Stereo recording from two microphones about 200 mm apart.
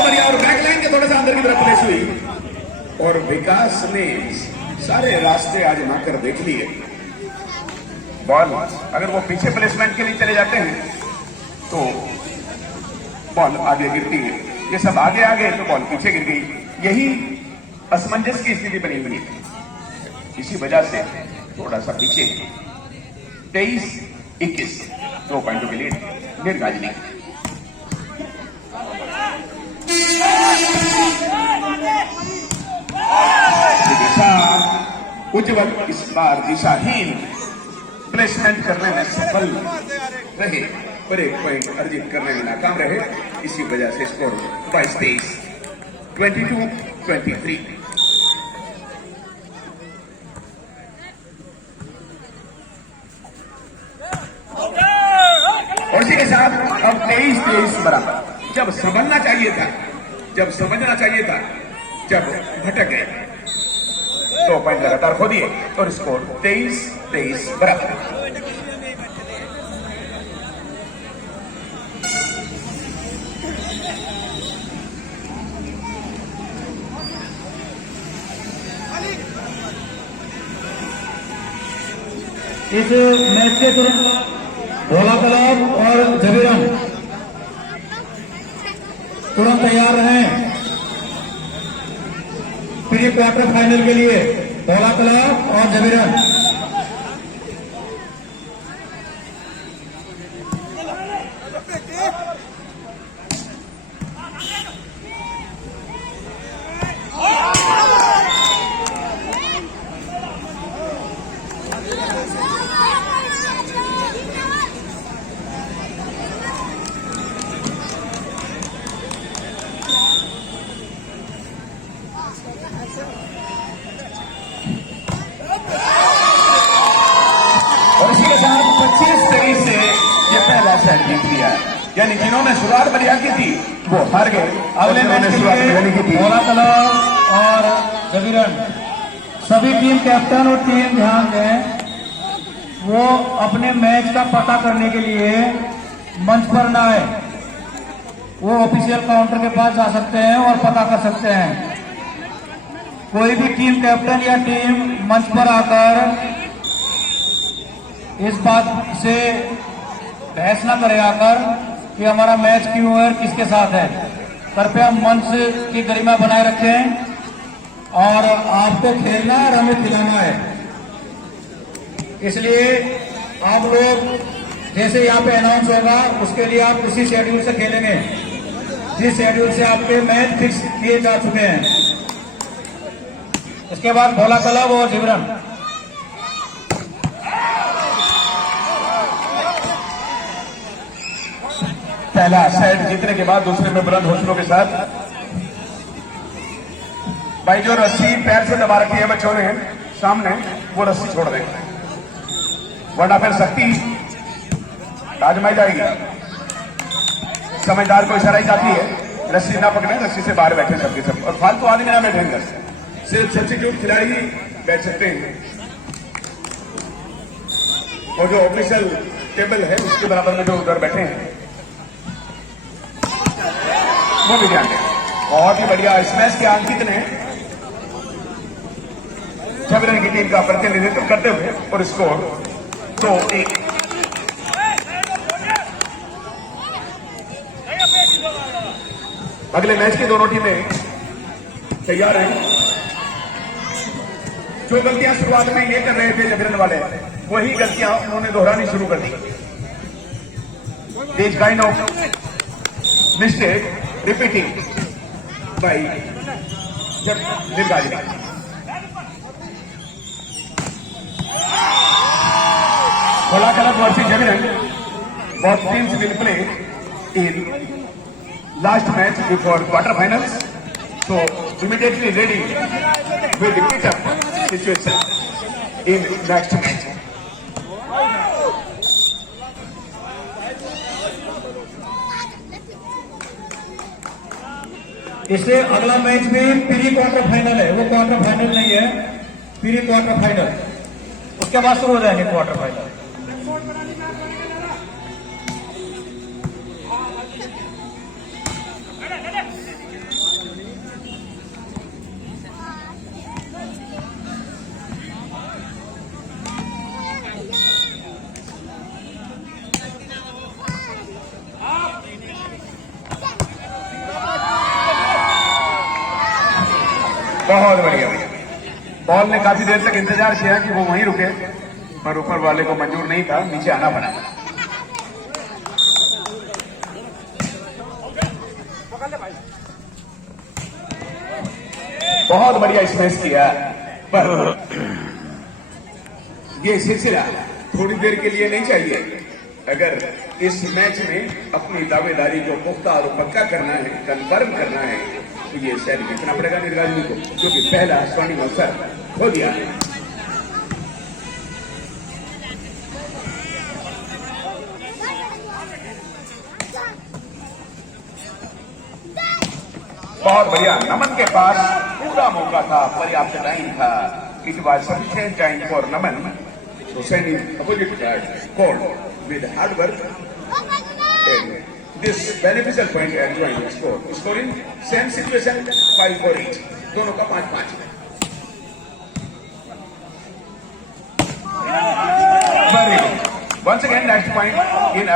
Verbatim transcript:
और bag line के थोड़ा सा अंदर की तरफ प्लेस हुई और विकास ने सारे रास्ते आजमाकर देख लिए। बॉल अगर वो पीछे प्लेसमेंट के लिए चले जाते हैं तो बॉल आगे गिरती है, ये सब आगे आ गए तो बॉल पीछे गिर गई। यही असमंजस की स्थिति बनी हुई है, इसी वजह से थोड़ा सा पीछे तेईस इक्कीस दो पॉइंटों के लिए निर्गाजनी। उज्जवल इस बार दिशाहीन प्लेसमेंट करने में सफल रहे और एक पॉइंट अर्जित करने में नाकाम रहे, इसी वजह से स्कोर बाईस तेईस ट्वेंटी टू ट्वेंटी थ्री। और इसी के साथ अब तेईस तेईस बराबर। जब समझना चाहिए था, जब समझना चाहिए था, जब भटक गए, दो पॉइंट लगातार खो दिए और स्कोर तेईस तेईस बराबर। इस मैच के तुरंत भोला तालाब और जबीराम तुरंत तैयार रहें प्री क्वार्टर फाइनल के लिए। भोला तालाब और जबीराम यानी जिन्होंने शुरुआत बढ़िया की थी वो हार गए। अगले मैच में शुरुआत बढ़िया की थी भोला तालाब और जबीरन, सभी टीम कैप्टन और टीम ध्यान दें, वो अपने मैच का पता करने के लिए मंच पर ना आए, वो ऑफिशियल काउंटर के पास जा सकते हैं और पता कर सकते हैं। कोई भी टीम कैप्टन या टीम मंच पर आकर इस बात से बहस न करे आकर कि हमारा मैच क्यों है और किसके साथ है। कृपया मंच की गरिमा बनाए रखें और आपको खेलना है और हमें खिलाना है, इसलिए आप लोग जैसे यहाँ पे अनाउंस होगा उसके लिए आप उसी शेड्यूल से खेलेंगे जिस शेड्यूल से आपके मैच फिक्स किए जा चुके हैं। इसके बाद भोला तालाब और जबीरन। पहला सेट जीतने के बाद दूसरे में बुलंद हौसलों के साथ भाई जो रस्सी पैर से दबा रखी है बच्चों ने सामने, वो रस्सी छोड़ दें वरना फिर शक्ति आजमाई जाएगी। समझदार को इशारा जाती है, रस्सी ना पकड़े, रस्सी से बाहर बैठे सबके सब, और फालतू आदमी ना बैठे अंदर, सिर्फ सब्स्टिट्यूट खिलाड़ी ही बैठ सकते हैं। और जो ऑफिशियल टेबल है उसके बराबर में जो उधर बैठे हैं वो भी ध्यान दें। बहुत ही बढ़िया स्मैश के अंकित ने छवि रन की टीम का प्रतिनिधित्व करते हुए और स्कोर दो एक। अगले मैच की दोनों टीमें तैयार हैं। जो गलतियां शुरुआत में ये कर रहे थे जबरन वाले, वही गलतियां उन्होंने दोहरानी शुरू कर दी। This kind of mistake repeating bye निर्गाजी। Kolakalat versus Jamiran, both teams will play in last match before quarterfinals. So immediately ready with the pitch-up situation in next match. इससे अगला मैच भी प्री क्वार्टर फाइनल है, वो quarter final नहीं है, pre quarter final, उसके बाद शुरू हो जाएंगे क्वार्टर फाइनल। बहुत बढ़िया, बॉल ने काफी देर तक इंतजार किया कि वो वहीं रुके, पर ऊपर वाले को मंजूर नहीं था, नीचे आना पड़ा। बहुत बढ़िया स्मैश किया, पर ये सिलसिला थोड़ी देर के लिए नहीं चाहिए। अगर इस मैच में अपनी दावेदारी को पुख्ता और पक्का करना है, कन्फर्म करना है, तो ये शायद जीतना पड़ेगा निर्गाजी को, क्योंकि पहला स्वर्णिम अवसर हो दिया है। बहुत बढ़िया, नमन के पास पूरा मौका था, पर्याप्त टाइम था। It was sufficient time for Naman to send in opposite court with hard work and this beneficial point and joint score. Scoring same situation five for each. दोनों का पांच पांच। Very good. Once again next point in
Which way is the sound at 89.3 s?
55° left (ahead or behind).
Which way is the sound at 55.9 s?
50° left (ahead or behind).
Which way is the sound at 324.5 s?
25° left (ahead or behind).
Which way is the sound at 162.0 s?
25° left (ahead or behind).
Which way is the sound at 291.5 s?
25° left (ahead or behind).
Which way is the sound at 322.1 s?
5° left (ahead or behind).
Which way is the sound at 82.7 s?
35° left (ahead or behind).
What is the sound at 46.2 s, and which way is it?
A man's voice, 60° left (ahead or behind).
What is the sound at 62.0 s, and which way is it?
Chatter, 60° left (ahead or behind).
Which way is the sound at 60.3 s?
60° left (ahead or behind).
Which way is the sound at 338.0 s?
60° left (ahead or behind).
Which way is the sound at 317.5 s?
15° right (ahead or behind).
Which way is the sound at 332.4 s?
30° left (ahead or behind).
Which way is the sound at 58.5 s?
45° left (ahead or behind).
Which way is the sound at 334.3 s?
10° right (ahead or behind).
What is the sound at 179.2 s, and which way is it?
A man's voice, 45° left (ahead or behind).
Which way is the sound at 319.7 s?
10° left (ahead or behind).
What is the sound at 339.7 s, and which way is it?
A man's voice, 45° left (ahead or behind).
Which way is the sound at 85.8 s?
40° left (ahead or behind).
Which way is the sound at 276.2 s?
15° left (ahead or behind).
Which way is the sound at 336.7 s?
50° left (ahead or behind).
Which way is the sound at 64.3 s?
50° left (ahead or behind).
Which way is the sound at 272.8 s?
65° right (ahead or behind).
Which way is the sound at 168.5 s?
50° left (ahead or behind).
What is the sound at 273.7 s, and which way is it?
Run, 65° right (ahead or behind).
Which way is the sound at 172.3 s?
45° left (ahead or behind).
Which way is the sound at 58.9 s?
60° left (ahead or behind).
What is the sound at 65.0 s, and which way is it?
A man's voice, 30° left (ahead or behind).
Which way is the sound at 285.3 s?
50° left (ahead or behind).